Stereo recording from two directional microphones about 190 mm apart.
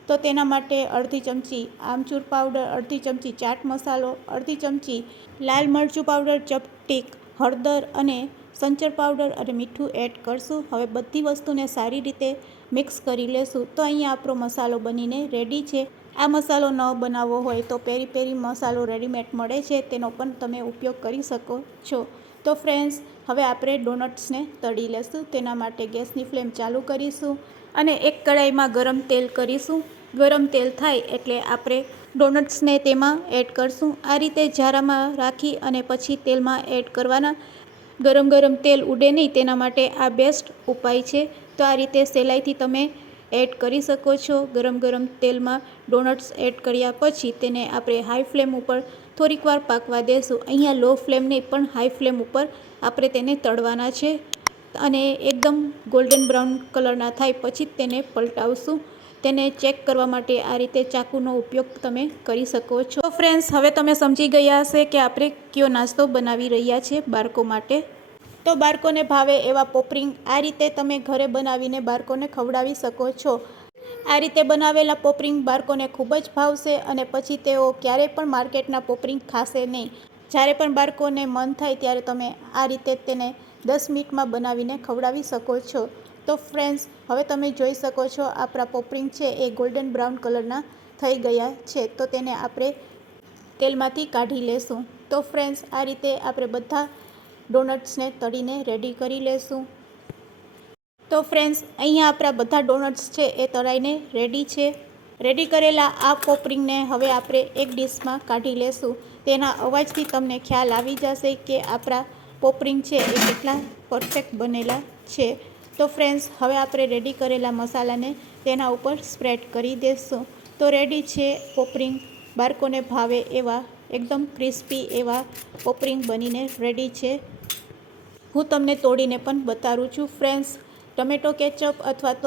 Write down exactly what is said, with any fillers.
તો તેના માટે અડધી ચમચી આમચૂર પાવડર, અડધી ચમચી ચાટ મસાલો, અડધી ચમચી લાલ મરચું પાવડર, ચપટીક હળદર અને સંચર પાવડર અને મીઠું એડ કરશું. હવે બધી વસ્તુને સારી રીતે મિક્સ કરી લેશું. તો અહીંયા આપણો મસાલો બનીને રેડી છે. આ મસાલો ન બનાવવો હોય તો પેરી પેરી મસાલો રેડીમેડ મળે છે, તેનો પણ તમે ઉપયોગ કરી શકો છો. તો ફ્રેન્ડ્સ, હવે આપણે ડોનટ્સને તળી લેશું. તેના માટે ગેસની ફ્લેમ ચાલુ કરીશું અને એક કઢાઈમાં ગરમ તેલ કરીશું. ગરમ તેલ થાય એટલે આપણે ડોનટ્સને તેમાં એડ કરશું. આ રીતે જારામાં રાખી અને પછી તેલમાં એડ કરવાના. ગરમ ગરમ તેલ ઉડે નહીં તેના માટે આ બેસ્ટ ઉપાય છે. તો આ રીતે સહેલાઈથી તમે એડ કરી શકો છો. ગરમ ગરમ તેલમાં ડોનટ્સ એડ કર્યા પછી તેને આપણે હાઈ ફ્લેમ ઉપર થોડીક વાર પાકવા દેશું. અહીંયા લો ફ્લેમ નહીં પણ હાઈ ફ્લેમ ઉપર આપણે તેને તળવાના છે અને એકદમ ગોલ્ડન બ્રાઉન કલરના થાય પછી તેને પલટાવશું. તેને ચેક કરવા માટે આ રીતે ચાકુનો ઉપયોગ તમે કરી શકો છો. તો ફ્રેન્ડ્સ, હવે તમે સમજી ગયા હશે કે આપણે કયો નાસ્તો બનાવી રહ્યા છીએ બાળકો માટે. તો બાળકોને ભાવે એવા પોપરિંગ આ રીતે તમે ઘરે બનાવીને બાળકોને ખવડાવી શકો છો. આ રીતે બનાવેલા પોપરિંગ બાળકોને ખૂબ જ ભાવશે અને પછી તેઓ ક્યારેય પણ માર્કેટના પોપરિંગ ખાશે નહીં. જ્યારે પણ બાળકોને મન થાય ત્યારે તમે આ રીતે તેને દસ મિનિટમાં બનાવીને ખવડાવી શકો છો. તો ફ્રેન્ડ્સ, હવે તમે જોઈ શકો છો આપણા પોપરિંગ છે એ ગોલ્ડન બ્રાઉન કલરના થઈ ગયા છે. તો તેને આપણે તેલમાંથી કાઢી લેશું. તો ફ્રેન્ડ્સ, આ રીતે આપણે બધા ડોનટ્સને તળીને રેડી કરી લેશું. તો ફ્રેન્ડ્સ, અહીંયા આપણા બધા ડોનટ્સ છે એ તળાઈને રેડી છે. રેડી કરેલા આ પોપરિંગને હવે આપણે એક ડીશમાં કાઢી લેશું. તેના અવાજથી તમને ખ્યાલ આવી જશે કે આપણા પોપરિંગ છે એ કેટલા પરફેક્ટ બનેલા છે. તો ફ્રેન્ડ્સ, હવે આપણે રેડી કરેલા મસાલાને તેના ઉપર સ્પ્રેડ કરી દઈશું. તો રેડી છે પોપરિંગ. બાળકોને ભાવે એવા એકદમ ક્રિસ્પી એવા પોપરિંગ બનીને રેડી છે. હું તમને તોડીને પણ બતાવું છું. ફ્રેન્ડ્સ, ટમેટો કેચઅપ અથવા તો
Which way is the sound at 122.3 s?
35° right (ahead or behind).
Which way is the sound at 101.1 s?
25° right (ahead or behind).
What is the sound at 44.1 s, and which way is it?
A woman's voice, 30° right (ahead or behind).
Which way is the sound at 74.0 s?
30° right (ahead or behind).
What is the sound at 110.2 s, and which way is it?
A woman's voice, 30° right (ahead or behind).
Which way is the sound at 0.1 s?
30° right (ahead or behind).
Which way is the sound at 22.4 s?
25° right (ahead or behind).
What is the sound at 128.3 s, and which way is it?
A woman's voice, 30° right (ahead or behind).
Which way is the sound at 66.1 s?
30° right (ahead or behind).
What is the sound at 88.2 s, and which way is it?
A woman's voice, 20° right (ahead or behind).